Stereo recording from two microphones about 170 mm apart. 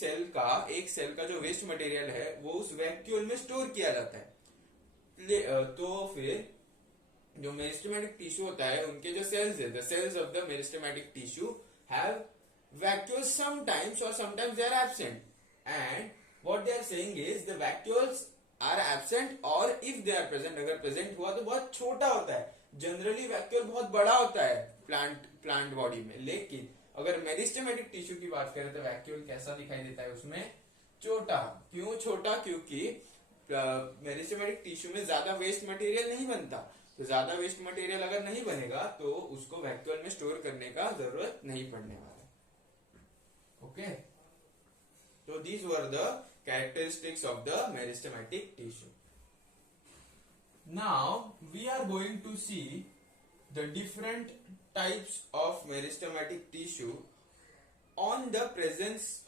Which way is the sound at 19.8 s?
50° right (ahead or behind).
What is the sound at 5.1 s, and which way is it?
A man's voice, 50° right (ahead or behind).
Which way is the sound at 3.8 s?
50° right (ahead or behind).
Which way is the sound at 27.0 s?
45° right (ahead or behind).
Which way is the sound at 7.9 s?
50° right (ahead or behind).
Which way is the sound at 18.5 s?
45° right (ahead or behind).